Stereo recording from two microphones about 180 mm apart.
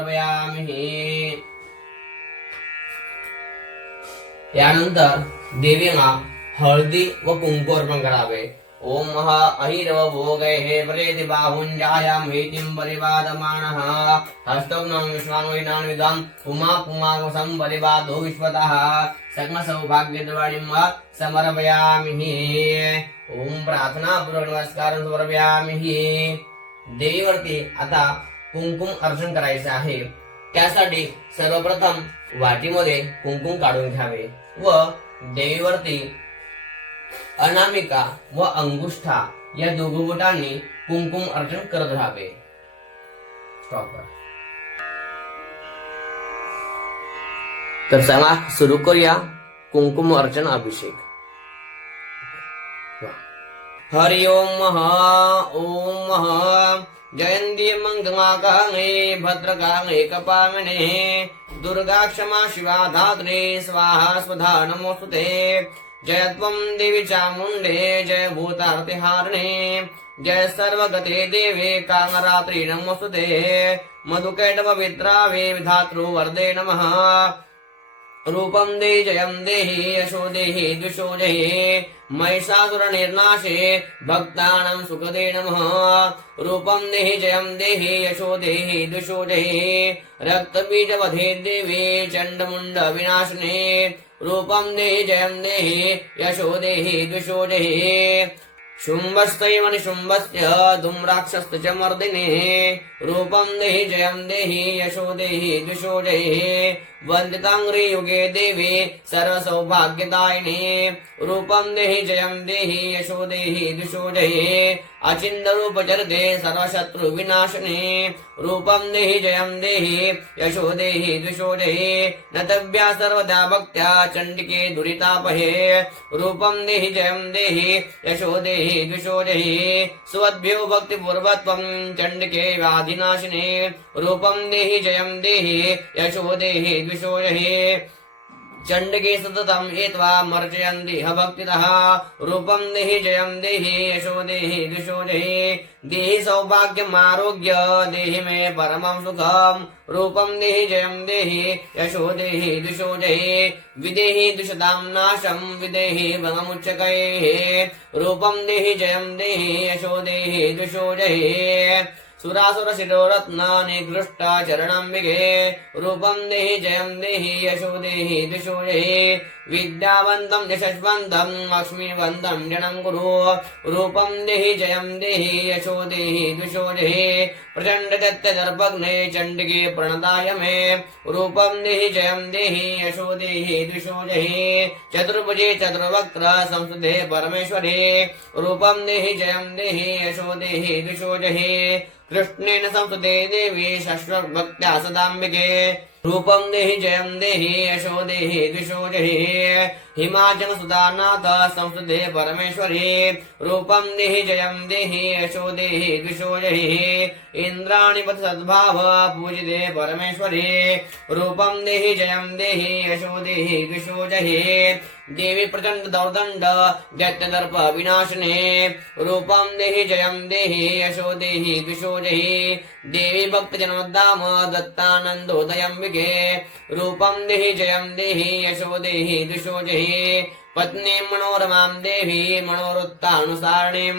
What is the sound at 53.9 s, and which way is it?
Mantra, 35° left (ahead or behind).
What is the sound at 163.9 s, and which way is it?
Mantra, 35° left (ahead or behind).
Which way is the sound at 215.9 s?
35° left (ahead or behind).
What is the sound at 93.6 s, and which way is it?
Mantra, 30° left (ahead or behind).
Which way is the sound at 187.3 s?
35° left (ahead or behind).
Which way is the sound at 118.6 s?
30° left (ahead or behind).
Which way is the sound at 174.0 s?
30° left (ahead or behind).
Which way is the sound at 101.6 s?
50° left (ahead or behind).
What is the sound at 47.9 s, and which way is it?
Mantra, 20° left (ahead or behind).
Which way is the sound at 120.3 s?
30° left (ahead or behind).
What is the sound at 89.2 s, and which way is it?
Music, 35° left (ahead or behind).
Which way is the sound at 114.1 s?
30° left (ahead or behind).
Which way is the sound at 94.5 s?
30° left (ahead or behind).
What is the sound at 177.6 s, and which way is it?
Mantra, 30° left (ahead or behind).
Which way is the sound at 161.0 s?
35° left (ahead or behind).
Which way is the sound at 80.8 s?
30° left (ahead or behind).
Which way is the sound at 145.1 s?
30° left (ahead or behind).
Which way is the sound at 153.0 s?
30° left (ahead or behind).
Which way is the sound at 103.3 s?
30° left (ahead or behind).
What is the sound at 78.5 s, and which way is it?
Music, 30° left (ahead or behind).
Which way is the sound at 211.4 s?
35° left (ahead or behind).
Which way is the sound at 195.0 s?
40° left (ahead or behind).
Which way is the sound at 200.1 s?
35° left (ahead or behind).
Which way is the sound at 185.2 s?
35° left (ahead or behind).